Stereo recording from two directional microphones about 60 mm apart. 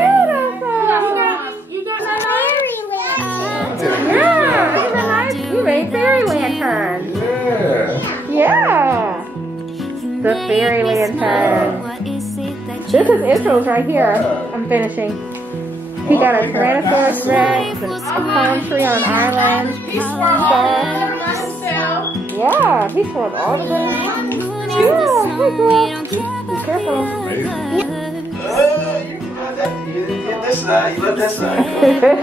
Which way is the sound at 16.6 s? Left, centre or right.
Right.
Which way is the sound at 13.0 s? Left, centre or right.
Right.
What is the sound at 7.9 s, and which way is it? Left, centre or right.
Music, right.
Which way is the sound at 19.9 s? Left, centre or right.
Left.